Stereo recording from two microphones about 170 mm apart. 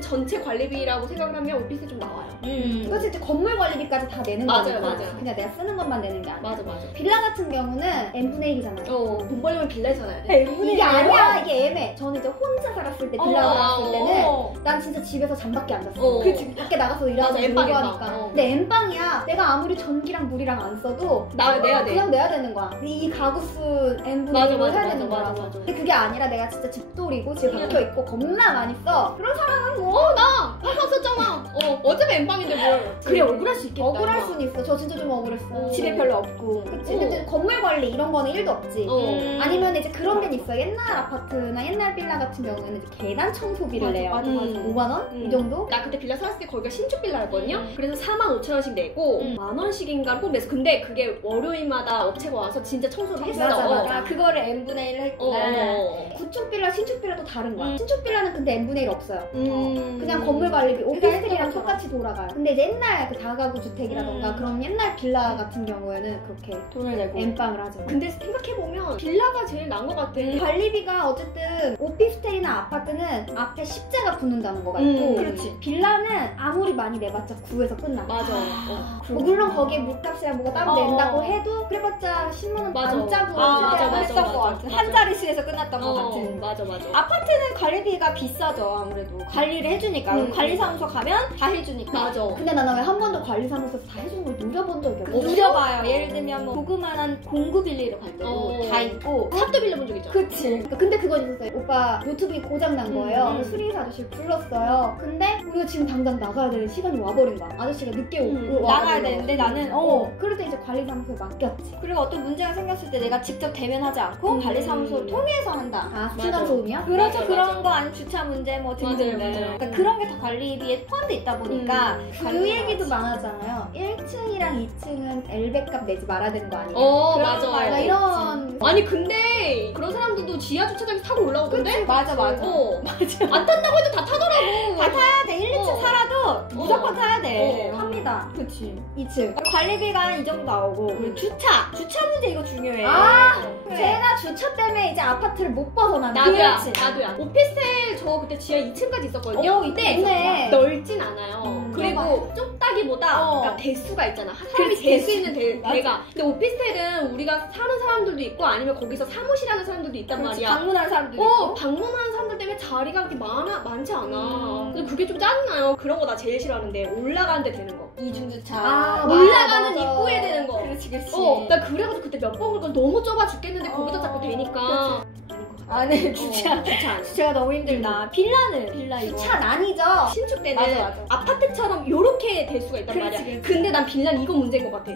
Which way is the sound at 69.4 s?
40° left (ahead or behind).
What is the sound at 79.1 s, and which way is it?
A woman's voice, 30° left (ahead or behind).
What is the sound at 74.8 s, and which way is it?
A woman's voice, 35° left (ahead or behind).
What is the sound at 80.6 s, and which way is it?
A woman's voice, 45° left (ahead or behind).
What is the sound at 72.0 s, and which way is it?
A woman's voice, 35° left (ahead or behind).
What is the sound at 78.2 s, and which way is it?
A woman's voice, 50° left (ahead or behind).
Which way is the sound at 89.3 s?
50° left (ahead or behind).